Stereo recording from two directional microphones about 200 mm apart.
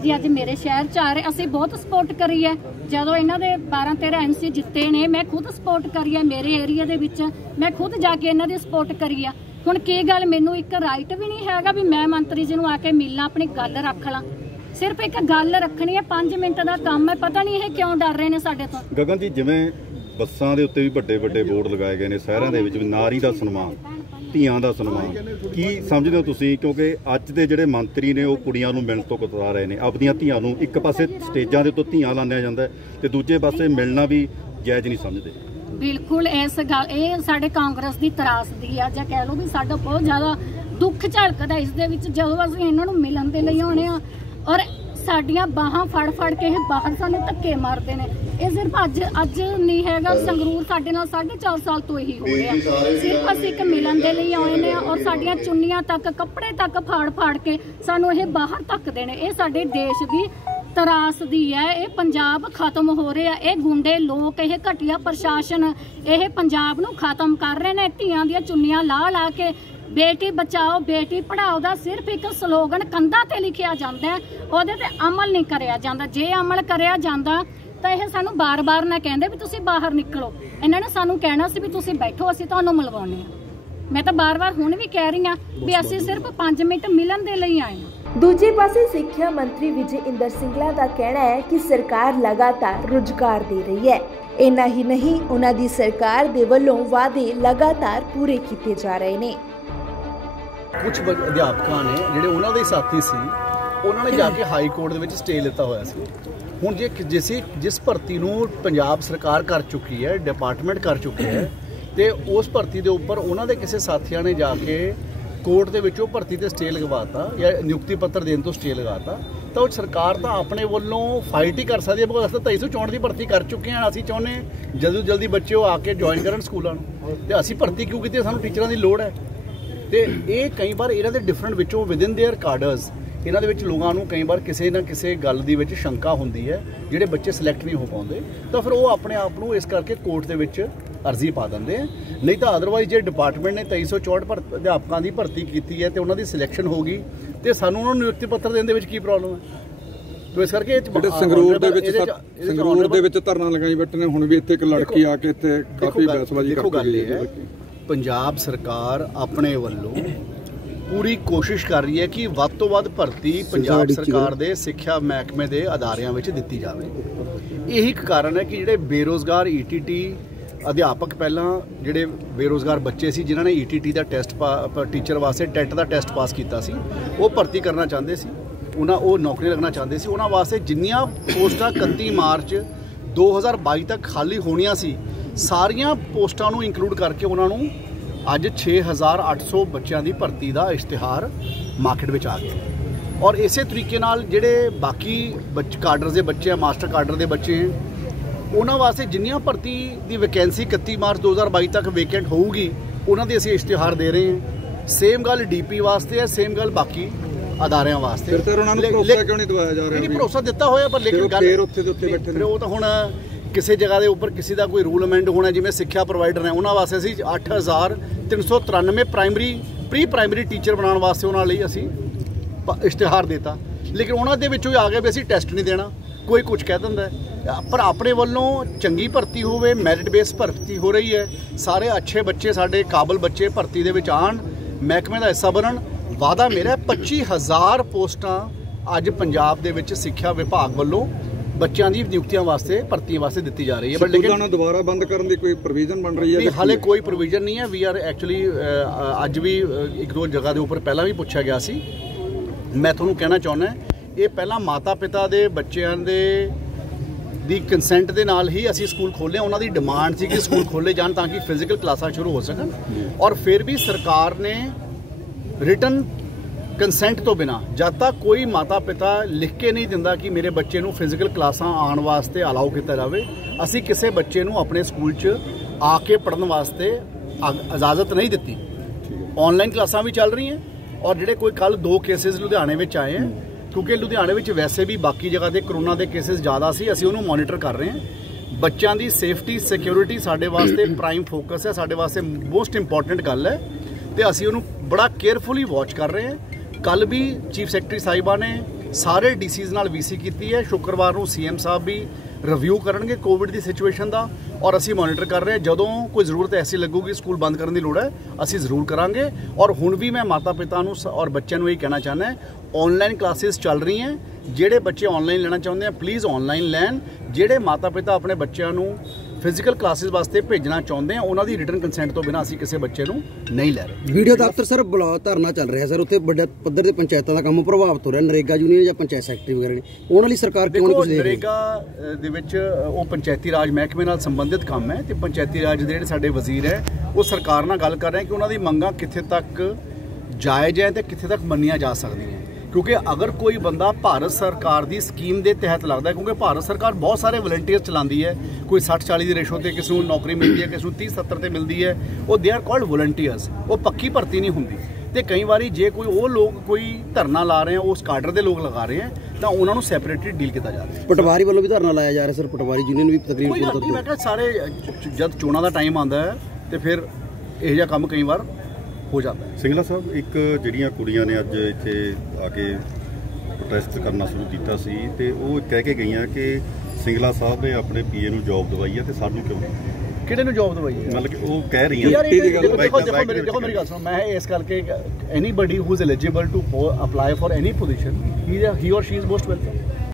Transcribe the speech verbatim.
जी अज मेरे शहर च आ रहे असीं बहुत सपोर्ट करी है जदों इन्हां दे बारह तेरह एम सी जिते ने मैं खुद सपोर्ट करी है मेरे एरिया दे विच मैं खुद जाके इन्हां दी सपोर्ट करी है। हुण की गल मैनूं एक राइट भी नहीं हैगा भी मैं मंत्री जी नूं आके मिलना अपनी गल रख ला सिर्फ एक गल रखनी है पांच मिनट का काम है पता नहीं ये क्यों डर रहे हैं साडे तो। गगन जी जिवें बसां दे उत्ते भी वड्डे वड्डे बोर्ड लगाए गए ने शहरां दे विच नारी दा सन्मान ਧੀਆਂ ਦਾ ਸਨਮਾਨ ਕੀ ਸਮਝਦੇ ਹੋ ਤੁਸੀਂ ਕਿਉਂਕਿ ਅੱਜ ਦੇ ਜਿਹੜੇ ਮੰਤਰੀ ਨੇ ਉਹ ਕੁੜੀਆਂ ਨੂੰ ਮਿਲਣ ਤੋਂ ਕਤਰਾ ਰਹੇ ਨੇ ਆਪਣੀਆਂ ਧੀਆਂ ਨੂੰ ਇੱਕ ਪਾਸੇ ਸਟੇਜਾਂ ਦੇ ਉੱਤੇ ਧੀਆਂ ਲਾਉਂਦਿਆ ਜਾਂਦਾ ਤੇ ਦੂਜੇ ਪਾਸੇ ਮਿਲਣਾ ਵੀ ਜਾਇਜ਼ ਨਹੀਂ ਸਮਝਦੇ। ਬਿਲਕੁਲ ਇਸ ਗੱਲ ਇਹ ਸਾਡੇ ਕਾਂਗਰਸ ਦੀ ਤਰਾਸਦੀ ਆ ਜਾਂ ਕਹਿ ਲਓ ਵੀ ਸਾਡਾ ਬਹੁਤ ਜ਼ਿਆਦਾ ਦੁੱਖ ਝਲਕਦਾ ਇਸ ਦੇ ਵਿੱਚ ਜਦੋਂ ਅਸੀਂ ਇਹਨਾਂ ਨੂੰ ਮਿਲਣ ਦੇ ਲਈ ਆਉਣੇ ਆ ਔਰ ਸਾਡੀਆਂ ਬਾਹਾਂ ਫੜ ਫੜ ਕੇ ਇਹ ਬਾਹਰ ਸਾਨੂੰ ਧੱਕੇ ਮਾਰਦੇ ਨੇ। ਇਹ ਸਿਰਫ ਅੱਜ ਅੱਜ ਨਹੀਂ ਹੈਗਾ ਸੰਗਰੂਰ ਸਾਡੇ ਨਾਲ ਸਾਢੇ ਚਾਰ ਸਾਲ ਤੋਂ ਇਹੀ ਹੋ ਰਿਹਾ ਸਿਰਫ ਅਸੀਂ ਇੱਕ ਮਿਲਣ ਦੇ ਲਈ ਆਏ ਨੇ ਔਰ ਸਾਡੀਆਂ ਚੁੰਨੀਆਂ ਤੱਕ ਕੱਪੜੇ ਤੱਕ ਫਾੜ ਫਾੜ ਕੇ ਸਾਨੂੰ ਇਹ ਬਾਹਰ ਧੱਕਦੇ ਨੇ। ਇਹ ਸਾਡੇ ਦੇਸ਼ ਦੀ ਤਰਾਸਦੀ ਹੈ ਇਹ ਪੰਜਾਬ ਖਤਮ ਹੋ ਰਿਹਾ ਇਹ ਗੁੰਡੇ ਲੋਕ ਇਹ ਘਟੀਆ ਪ੍ਰਸ਼ਾਸਨ ਇਹ ਪੰਜਾਬ ਨੂੰ ਖਤਮ ਕਰ ਰਹੇ ਨੇ। ਧੀਆਂ ਦੀਆਂ ਚੁੰਨੀਆਂ ਲਾ ਲਾ ਕੇ बेटी बचाओ बेटी पढ़ाओ दा सिर्फ एक स्लोगन कंधा ते लिखिया जांदा है ओहदे ते अमल नहीं करिया जांदा। जे अमल करिया जांदा तां इह सानू बार बार ना कहंदे भी तुसीं बाहर निकलो इन्हां ने सानू कहना सी भी तुसीं बैठो असीं तुहानू मिलवाउने आ। मैं तां बार बार हुण भी कह रही हां भी असीं सिर्फ पांच मिनट मिलन दे लई आए हां। दूजे पासे सिक्ख्या मंत्री विजय इंदर सिंगला दा कहना है कि सरकार लगातार रोजगार दे रही है इन्ना ही नहीं उन्हां दी सरकार दे वल्लों वादे लगातार पूरे कीते जा रहे ने। कुछ अध्यापकों ने जिहड़े उन्हां दे साथी सी उन्हां ने जाके हाई कोर्ट दे विच स्टे लिता होया सी। हुण जे जिस जिस भर्ती नूं पंजाब सरकार कर चुकी है डिपार्टमेंट कर चुकी है ते उस भर्ती दे उपर उन्हां दे किसी साथियां ने जाके कोर्ट दे विचों भर्ती ते स्टे लगवाता या नियुक्ति पत्र देण तो स्टे लगाता तो सरकार तो अपने वालों फाइट ही कर सकती है बिकॉज अस तेई सौ चौंठ की भर्ती कर चुके हैं। असीं चाहुंदे जल्दी जल्दी बच्चे आके ज्वाइन करन स्कूलों ते असीं भर्ती क्यों कीती सानूं टीचरां दी लोड़ है तो ये कई बार इन्हां दे डिफरेंट विचों विदिन देयर कार्डर्स इन्हां दे विच लोगों नूं कई बार किसी ना किसी गल दी विच शंका हुंदी है जिहड़े बच्चे सिलेक्ट नहीं हो पाउंदे तो फिर वो अपने आप नूं इस करके कोर्ट दे विच अर्जी पा दिंदे नहीं तो अदरवाइज जे डिपार्टमेंट ने तेई सौ चौंठ भर अध्यापकों की भर्ती की है तो उन्होंने सिलेक्शन होगी तो सानूं उन्होंने नियुक्ति पत्र देने विच की प्रॉब्लम है। तो इस करके संगरूर दे विच संगरूर दे विच धरना लगाई बैठे ने हुण भी इत्थे एक लड़की आके इत्थे काफी बहसबाजी करती गई है। पंजाब सरकार अपने वालों पूरी कोशिश कर रही है कि वध तो वध भर्ती पंजाब सरकार दे सिक्ख्या महकमे दे अदारियां विच दित्ती जावे। यही कारण है कि जिहड़े बेरोजगार ई टी टी अध्यापक पहला जिहड़े बेरोजगार बच्चे सी जिन्हां ने ई टी टी का टैसट पा टीचर वास्ते टैट का टैसट पास किया सी वो भर्ती करना चाहते सी उन्हां वो नौकरी लगना चाहते सी उन्हां वास्ते जिन्नियां पोस्टां इकत्ती मार्च दो हज़ार बाई तक खाली होनियां सी सारियां पोस्टां नूं इंकलूड करके उन्होंने अज छे हज़ार अठ सौ बच्चों की भर्ती का इश्तिहार मार्केट में आ गया और इस तरीके नाल जिहड़े बाकी बच काडर के बच्चे हैं मास्टर काडर के बच्चे हैं उन्होंने वास्ते जिन्नियां भर्ती की वैकेंसी इकत्ती मार्च दो हज़ार बाई तक वेकेंट होगी उन्होंने असीं इश्तिहार दे रहे हैं। सेम गल डी पी वास्ते है सेम गल बाकी अदारियां वास्ते। फिर उन्होंने भरोसा क्यों नहीं दवाया जा रहा? भरोसा दिता होया पर लेकिन गल फिर उत्थे दे उत्ते बैठे ने। फिर वो तां हुण किसी जगह के उपर किसी का कोई रूल अमेंड होना, जिवें सिक्ख्या प्रोवाइडर ने उन्होंने वास्ते असीं अठ हज़ार तीन सौ तिरानवे प्राइमरी प्री प्राइमरी टीचर बनाने वास्ते उन्होंने असीं इश्तिहार देता, लेकिन उन्होंने विचों आ गया भी असीं टैसट नहीं देना, कोई कुछ कह दिंदा है। पर अपने वालों चंगी भर्ती होवे, मैरिट बेस भर्ती हो रही है, सारे अच्छे बच्चे साडे काबल बच्चे भर्ती दे विच आण, महकमे का हिस्सा बनन। वादा मेरा पच्ची हज़ार पोस्टां अज पंजाब दे विच सिक्ख्या विभाग वालों बच्चों की नियुक्तियों वास्ते भर्ती वास्ते दी जा रही है। बट लेकिन दोबारा बंद करने की कोई प्रोविजन बन रही है? हाले कोई प्रोविजन नहीं है। वी आर एक्चुअली अज भी एक दो जगह के उपर पहला भी पूछा गया सी। मैं तुहानूं कहना चाहुंदा ये पहला माता पिता के बच्चों के दी कंसेंट के नाल ही असी स्कूल खोले, उन्होंने डिमांड सी कि स्कूल खोले जान ताकि फिजिकल क्लासां शुरू हो सकन, और फिर भी सरकार ने रिटन कंसेंट तो बिना जब तक कोई माता पिता लिख के नहीं दिंदा कि मेरे बच्चे नूं फिजिकल क्लासां आने वास्ते अलाउ किया जाए, असी किसी बच्चे नूं अपने स्कूल च आके पढ़ने वास्ते इजाजत नहीं दी। ऑनलाइन क्लासां भी चल रही हैं, और जिहड़े कोई कल दो केसिस लुधियाने में आए हैं, क्योंकि लुधियाने में वैसे भी बाकी जगह के करोना के केसिस ज़्यादा सी, असीं उहनूं मॉनीटर कर रहे हैं। बच्चों की सेफ्टी सिक्योरिटी साडे वास्ते प्राइम फोकस है, साडे वास्ते मोस्ट इंपॉर्टेंट गल है, तो असीं उहनूं बड़ा केयरफुली वॉच कर रहे हैं। कल भी चीफ सैकटरी साहिबा ने सारे डी सीज़ नाल वीसी की है, शुक्रवार को सी एम साहब भी रिव्यू करनगे कोविड की सिचुएशन का, और असी मॉनीटर कर रहे हैं। जदों कोई जरूरत ऐसी लगूगी स्कूल बंद करने की लोड़ है, असी जरूर करांगे। और हुण भी मैं माता पिता नूं और बच्चों को यही कहना चाहना है, ऑनलाइन क्लासेस चल रही हैं, जिहड़े बच्चे ऑनलाइन लेना चाहते हैं प्लीज़ ऑनलाइन लैन। जिहड़े माता पिता अपने बच्चों को फिजिकल क्लासेस वास्ते भेजना चाहते हैं, उन्होंने रिटन कंसेंट तो बिना असी किसी बच्चे को नहीं लै रहे। वीडियो दफ्तर सर बुला धरना चल रहा है सर, उत्थे बड़े पद्धर के पंचायतों का काम प्रभावित हो रहा, नरेगा यूनियन या पंचायत सैकटरी वगैरह ने उन्होंने सरकार क्यों नहीं कुछ दे रही? नरेगा दे विच वो पंचायती राज महकमे नाल संबंधित काम है, तो पंचायती राज के जिहड़े साडे वजीर है वो सरकार नाल गल कर रहे हैं कि उन्होंने मंगां कित्थे तक जायज़ है तो कित्थे तक मन्नियां जा सकदी हैं। क्योंकि अगर कोई बंदा भारत सरकार की स्कीम के तहत लगता है, क्योंकि भारत सरकार बहुत सारे वलंटियर चलाती है, कोई सठ चाली की रेशो से किसी को नौकरी मिलती है, किसी को तीस सत्तर से मिलती है, वो दे आर कॉल्ड वलंटियर्स, वो पक्की भर्ती नहीं होंगी। तो कई बार जे कोई वो लोग कोई धरना ला रहे हैं, उस काडर के लोग लगा रहे हैं, तो उन्होंने सैपरेटली डील किया जा रहा है। पटवारी वालों भी धरना लाया जा रहा है सर, पटवारी यूनियन भी तकरीबन मैं कहा सारे जब चोणों का टाइम आता है तो फिर यह जिहा काम कई बार हो जाता है। सिंगला साहब एक जिहड़ियां कुड़ियां ने अज इत्थे आके प्रोटेस्ट करना शुरू किया सी, ते वो कह के गई कि सिंगला साहब ने अपने पीए नूं जॉब दवाई है, तो सानूं क्यों किहड़े नूं जॉब दवाई है? मतलब कि वो कह रही हैं। देखो मेरी गल सुनो, मैं इस करके anybody who is eligible to apply for any position, ही और शी इज मोस्ट वेलकम।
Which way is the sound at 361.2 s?
50° right (ahead or behind).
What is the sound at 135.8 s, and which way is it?
Speech, 10° right (ahead or behind).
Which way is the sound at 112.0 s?
5° right (ahead or behind).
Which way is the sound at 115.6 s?
10° right (ahead or behind).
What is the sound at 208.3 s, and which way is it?
Speech, 40° right (ahead or behind).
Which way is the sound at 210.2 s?
5° right (ahead or behind).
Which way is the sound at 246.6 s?
5° right (ahead or behind).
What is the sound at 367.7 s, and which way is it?
Speech, 5° right (ahead or behind).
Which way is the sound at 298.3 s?
5° right (ahead or behind).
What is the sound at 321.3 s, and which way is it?
Speech, centre (ahead or behind).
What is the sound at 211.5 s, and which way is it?
Speech, 40° right (ahead or behind).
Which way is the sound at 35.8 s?
5° left (ahead or behind).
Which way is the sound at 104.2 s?
5° right (ahead or behind).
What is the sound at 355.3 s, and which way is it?
Speech, 5° right (ahead or behind).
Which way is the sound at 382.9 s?
5° right (ahead or behind).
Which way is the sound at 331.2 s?
Centre (ahead or behind).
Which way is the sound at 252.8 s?
Centre (ahead or behind).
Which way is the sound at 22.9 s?
40° right (ahead or behind).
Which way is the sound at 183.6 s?
5° right (ahead or behind).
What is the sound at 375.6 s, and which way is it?
Speech, 50° right (ahead or behind).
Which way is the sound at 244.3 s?
40° right (ahead or behind).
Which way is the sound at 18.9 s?
40° right (ahead or behind).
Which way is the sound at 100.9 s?
10° right (ahead or behind).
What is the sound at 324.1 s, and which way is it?
Speech, 45° right (ahead or behind).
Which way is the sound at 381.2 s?
45° right (ahead or behind).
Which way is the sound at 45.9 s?
5° left (ahead or behind).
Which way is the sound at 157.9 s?
5° right (ahead or behind).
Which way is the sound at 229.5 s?
5° right (ahead or behind).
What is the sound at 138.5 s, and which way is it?
Speech, 10° right (ahead or behind).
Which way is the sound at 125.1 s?
10° right (ahead or behind).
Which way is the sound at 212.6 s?
5° right (ahead or behind).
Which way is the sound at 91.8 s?
Centre (ahead or behind).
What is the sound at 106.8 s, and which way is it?
Speech, 5° right (ahead or behind).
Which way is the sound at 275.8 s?
5° right (ahead or behind).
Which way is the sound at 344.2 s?
5° right (ahead or behind).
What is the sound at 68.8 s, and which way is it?
Speech, 5° left (ahead or behind).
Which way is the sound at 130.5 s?
10° right (ahead or behind).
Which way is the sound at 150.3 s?
5° right (ahead or behind).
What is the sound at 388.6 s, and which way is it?
Speech, 10° right (ahead or behind).